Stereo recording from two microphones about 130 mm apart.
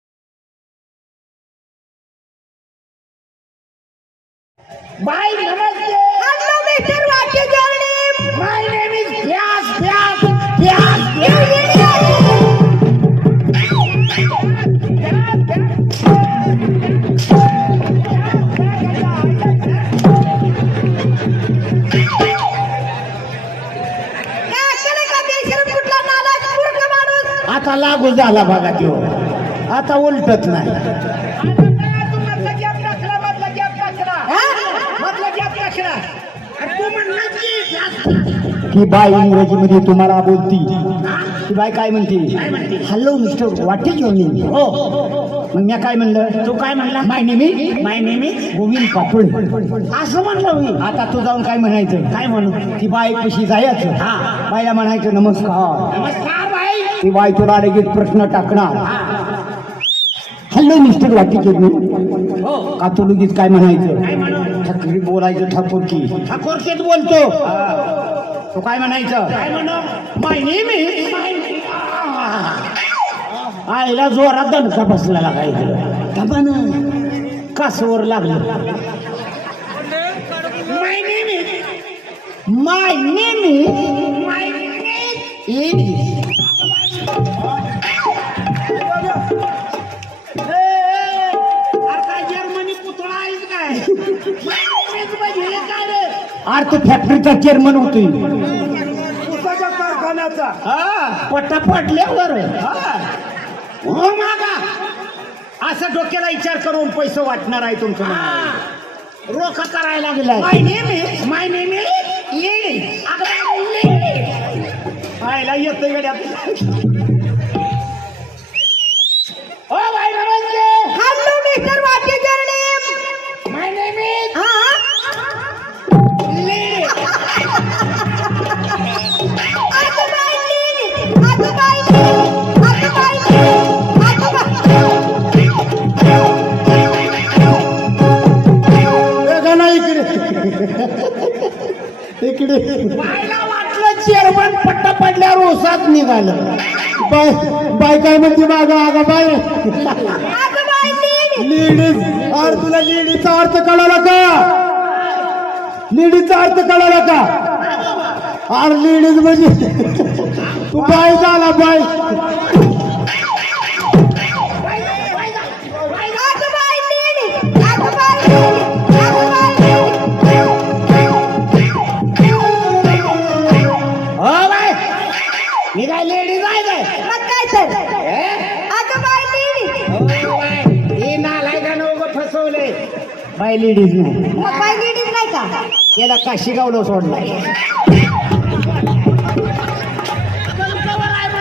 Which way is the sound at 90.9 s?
5° right (ahead or behind).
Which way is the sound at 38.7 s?
5° right (ahead or behind).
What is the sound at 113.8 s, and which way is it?
Music, 10° right (ahead or behind).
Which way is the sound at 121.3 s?
Centre (ahead or behind).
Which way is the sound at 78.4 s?
15° right (ahead or behind).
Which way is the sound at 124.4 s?
30° right (ahead or behind).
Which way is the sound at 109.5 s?
10° right (ahead or behind).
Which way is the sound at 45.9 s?
15° right (ahead or behind).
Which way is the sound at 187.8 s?
Centre (ahead or behind).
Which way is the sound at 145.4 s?
Centre (ahead or behind).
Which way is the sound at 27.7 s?
Centre (ahead or behind).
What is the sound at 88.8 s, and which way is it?
Music, centre (ahead or behind).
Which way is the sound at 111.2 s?
Centre (ahead or behind).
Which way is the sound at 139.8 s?
20° right (ahead or behind).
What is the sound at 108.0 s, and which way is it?
A man's voice, 5° right (ahead or behind).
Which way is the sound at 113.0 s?
Centre (ahead or behind).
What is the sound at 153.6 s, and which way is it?
A man's voice, 5° left (ahead or behind).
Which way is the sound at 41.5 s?
15° right (ahead or behind).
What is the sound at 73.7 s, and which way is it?
A man's voice, 15° right (ahead or behind).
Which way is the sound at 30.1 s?
10° right (ahead or behind).